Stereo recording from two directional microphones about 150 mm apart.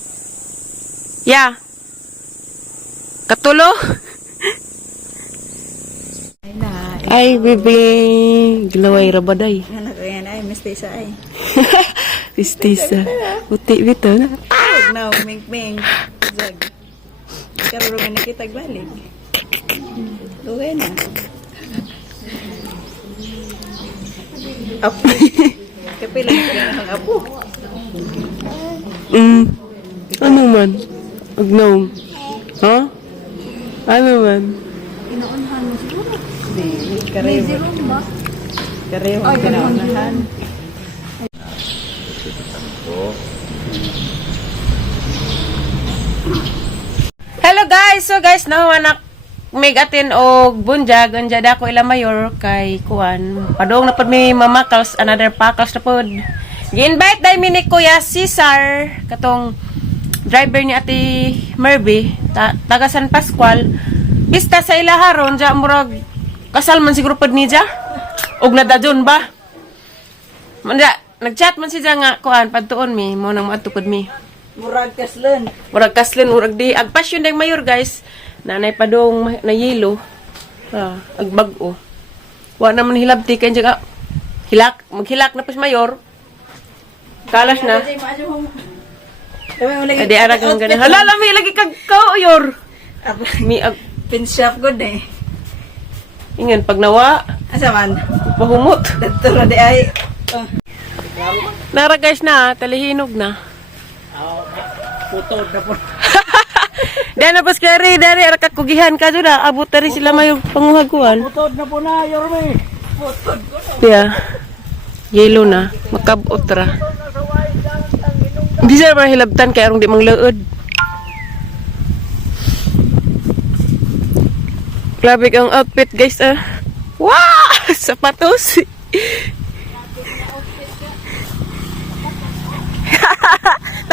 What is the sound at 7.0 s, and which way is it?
Speech, 45° left (ahead or behind).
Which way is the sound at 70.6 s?
5° left (ahead or behind).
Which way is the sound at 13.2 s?
75° left (ahead or behind).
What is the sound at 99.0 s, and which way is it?
Speech, 25° left (ahead or behind).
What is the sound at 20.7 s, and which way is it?
Speech, 55° left (ahead or behind).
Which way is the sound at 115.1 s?
Centre (ahead or behind).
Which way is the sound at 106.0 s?
Centre (ahead or behind).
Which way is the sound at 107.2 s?
10° left (ahead or behind).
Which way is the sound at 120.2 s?
10° left (ahead or behind).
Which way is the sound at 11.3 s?
50° left (ahead or behind).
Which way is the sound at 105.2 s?
65° right (ahead or behind).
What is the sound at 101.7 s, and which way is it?
Speech, 5° right (ahead or behind).